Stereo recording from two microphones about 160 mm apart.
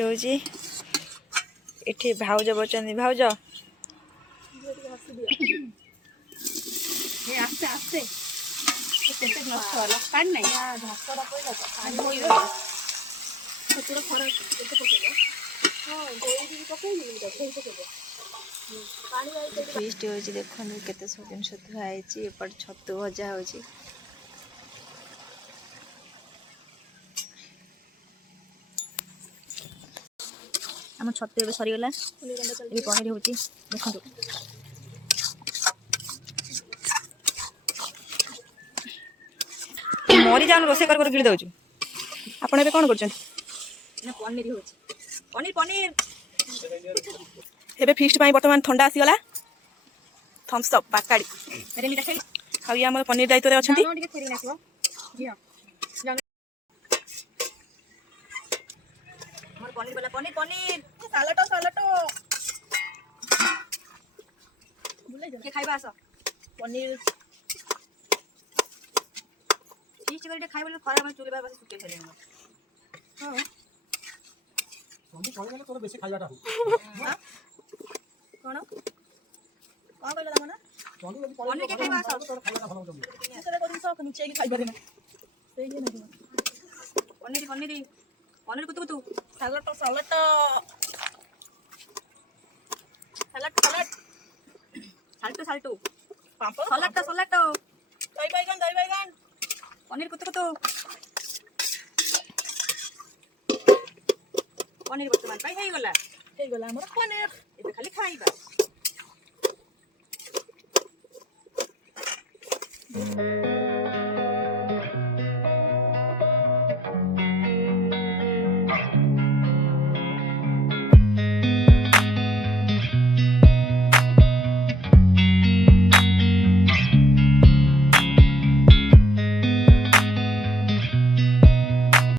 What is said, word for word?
होची इठी भाउज बचंदी भाउज हे आस्ते आस्ते तेते नष्ट होला काढ नाही या ढाकड़ा पहिला तो पाणी होइलो थोड़ा खरा तेते पकेलो हां गोई भी पकेली तो फेर पकेलो पानी आई फीस्ट होची देखन केते सब दिन सतु आइची एपट छतु भजा होची आम छतु ए सरी गला ए पनीर होची देखन मरी जान रोसे कर कर गिळ दउछु आपण एबे कोन करछन ना पनीर होची पनीर पनीर एबे फीस्ट पाई वर्तमान ठंडा आसी गला थम्स अप बाकाडी मेरे मी देखाई हाउ या हमर पनीर दायित्व रे अछंती जानो टिके फेरी नासबो जी हां जानो हमर पनीर वाला पनीर पनीर सालटो सालटो बुले के खाइबा आसो पनीर फीस्ट करटे खाइ बोले खरा में चुले बस सुते फेले हां हम पनीर तोर बेसी खाइबाटा हो हां कोन कोन कहला दामना पनीर के खाइबा आसो तोर खाइबाटा भलो जम एसले को दिन सब नीचे के खाइबा देना सही है ना paneer paneer paneer कुतु कुतु सालटो सालटो salad salad Salto Salto पापड़ सलाड सलाड दही बैगन दही बैगन पनीर कुतु कुतु पनीर वर्तमान पाई हे गला हे गला हमर पनीर एबे खाली खाइबा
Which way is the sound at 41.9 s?
Centre (ahead or behind).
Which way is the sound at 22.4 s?
Centre (ahead or behind).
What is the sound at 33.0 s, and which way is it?
Speech, 5° right (ahead or behind).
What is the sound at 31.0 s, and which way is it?
Speech, centre (ahead or behind).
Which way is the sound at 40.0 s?
Centre (ahead or behind).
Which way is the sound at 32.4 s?
30° right (ahead or behind).